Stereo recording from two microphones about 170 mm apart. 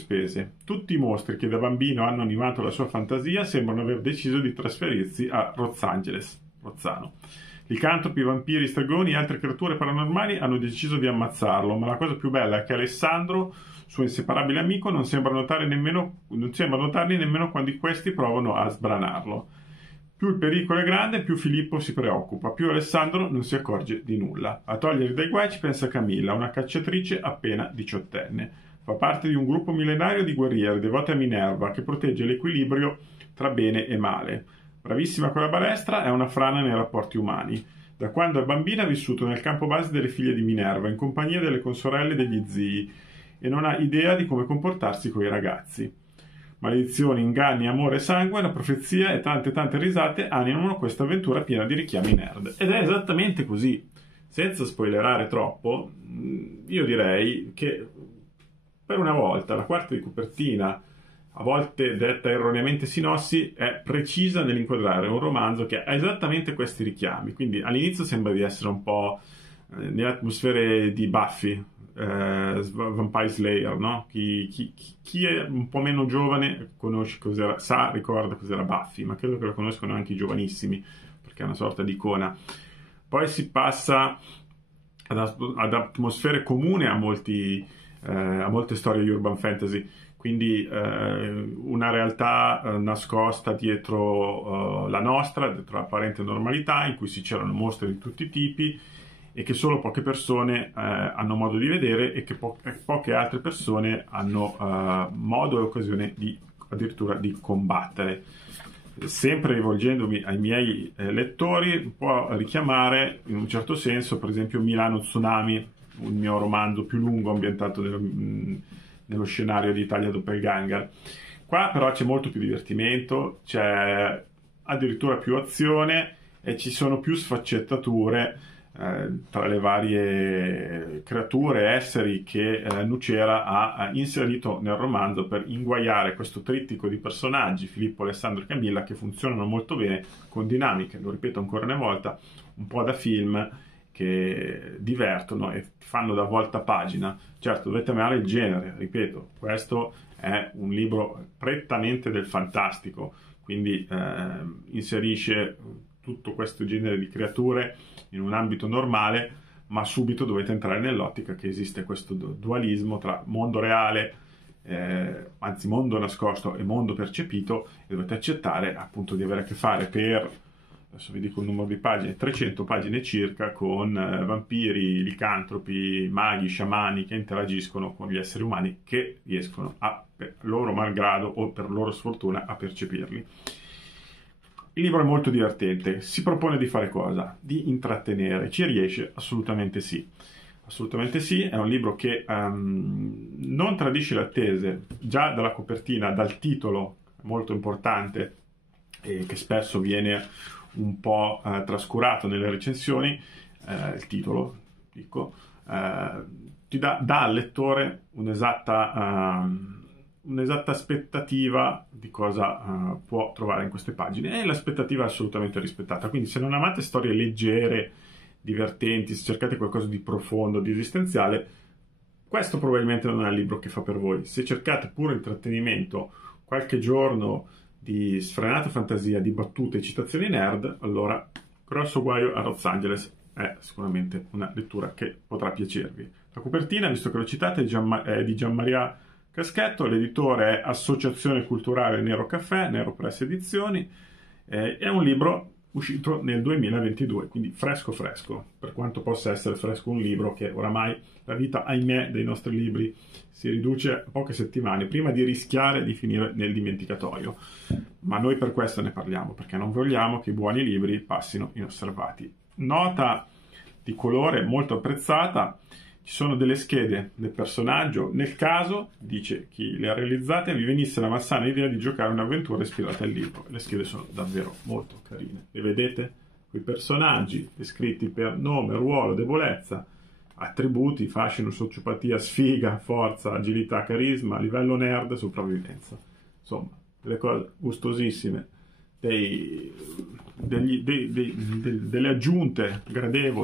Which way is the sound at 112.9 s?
10° right (ahead or behind).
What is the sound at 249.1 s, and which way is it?
Speech, 10° right (ahead or behind).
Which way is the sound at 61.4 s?
15° right (ahead or behind).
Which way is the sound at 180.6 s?
5° right (ahead or behind).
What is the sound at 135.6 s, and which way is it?
Speech, 10° right (ahead or behind).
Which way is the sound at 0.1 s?
5° right (ahead or behind).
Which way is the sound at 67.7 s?
10° right (ahead or behind).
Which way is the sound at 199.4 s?
10° right (ahead or behind).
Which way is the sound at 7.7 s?
5° right (ahead or behind).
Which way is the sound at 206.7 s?
5° right (ahead or behind).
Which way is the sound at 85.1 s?
10° right (ahead or behind).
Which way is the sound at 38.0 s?
5° right (ahead or behind).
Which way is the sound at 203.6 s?
5° right (ahead or behind).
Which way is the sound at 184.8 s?
10° right (ahead or behind).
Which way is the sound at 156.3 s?
10° right (ahead or behind).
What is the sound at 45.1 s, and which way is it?
Speech, 5° right (ahead or behind).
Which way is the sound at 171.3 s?
10° right (ahead or behind).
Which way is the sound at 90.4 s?
5° right (ahead or behind).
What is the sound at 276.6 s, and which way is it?
Speech, 25° right (ahead or behind).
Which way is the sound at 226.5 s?
10° right (ahead or behind).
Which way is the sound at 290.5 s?
5° right (ahead or behind).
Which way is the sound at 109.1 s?
10° right (ahead or behind).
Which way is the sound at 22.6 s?
5° right (ahead or behind).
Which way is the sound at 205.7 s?
5° right (ahead or behind).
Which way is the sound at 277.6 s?
10° right (ahead or behind).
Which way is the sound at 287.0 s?
30° right (ahead or behind).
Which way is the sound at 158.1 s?
5° right (ahead or behind).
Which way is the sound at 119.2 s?
5° right (ahead or behind).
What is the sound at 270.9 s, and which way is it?
Speech, 10° right (ahead or behind).